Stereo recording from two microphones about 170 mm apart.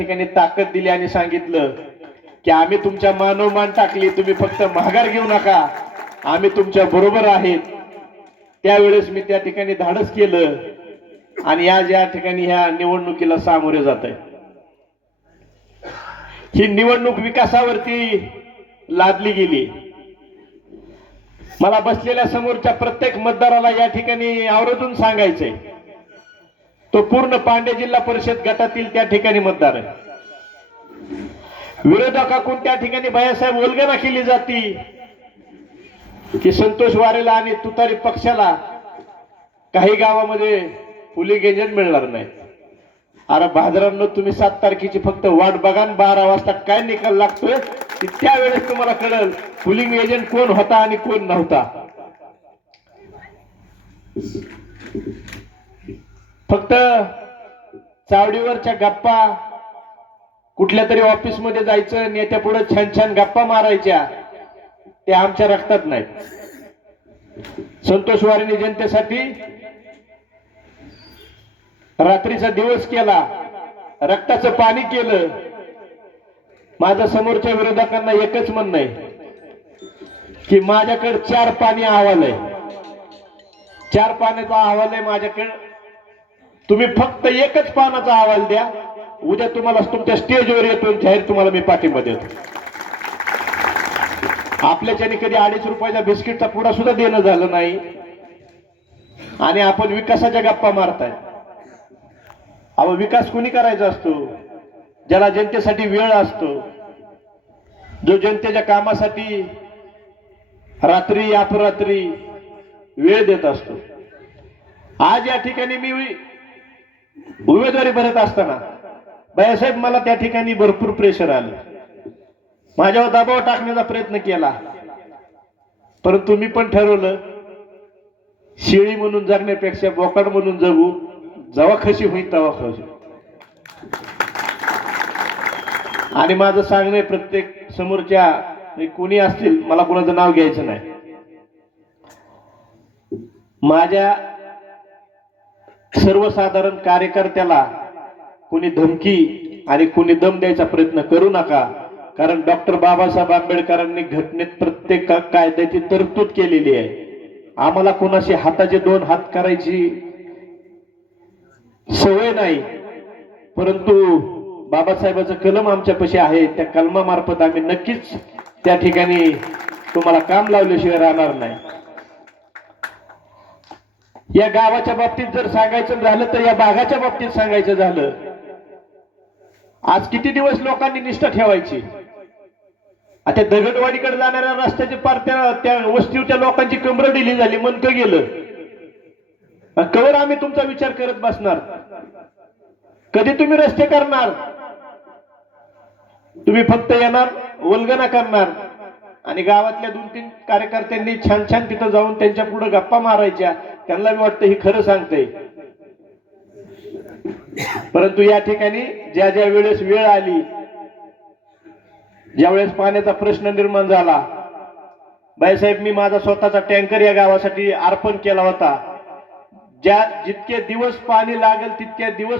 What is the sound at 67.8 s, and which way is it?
A man's voice, 30° left (ahead or behind).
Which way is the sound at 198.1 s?
30° left (ahead or behind).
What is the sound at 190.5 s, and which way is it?
Speech, 35° left (ahead or behind).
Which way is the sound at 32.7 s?
30° left (ahead or behind).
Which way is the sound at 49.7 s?
35° left (ahead or behind).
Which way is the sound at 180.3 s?
30° left (ahead or behind).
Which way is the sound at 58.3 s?
30° left (ahead or behind).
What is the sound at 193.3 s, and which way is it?
Speech, 35° left (ahead or behind).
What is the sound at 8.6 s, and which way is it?
A man's voice, 35° left (ahead or behind).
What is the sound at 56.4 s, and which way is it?
Speech, 30° left (ahead or behind).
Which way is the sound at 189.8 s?
5° left (ahead or behind).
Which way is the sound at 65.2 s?
30° left (ahead or behind).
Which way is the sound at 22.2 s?
30° left (ahead or behind).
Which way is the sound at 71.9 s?
30° left (ahead or behind).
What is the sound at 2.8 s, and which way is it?
A man's voice, 35° left (ahead or behind).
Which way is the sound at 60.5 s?
30° left (ahead or behind).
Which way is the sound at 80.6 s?
30° left (ahead or behind).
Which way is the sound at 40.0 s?
35° left (ahead or behind).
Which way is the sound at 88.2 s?
30° left (ahead or behind).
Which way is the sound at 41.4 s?
35° left (ahead or behind).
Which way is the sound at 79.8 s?
45° right (ahead or behind).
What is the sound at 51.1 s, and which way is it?
Speech, 30° left (ahead or behind).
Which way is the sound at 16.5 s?
35° left (ahead or behind).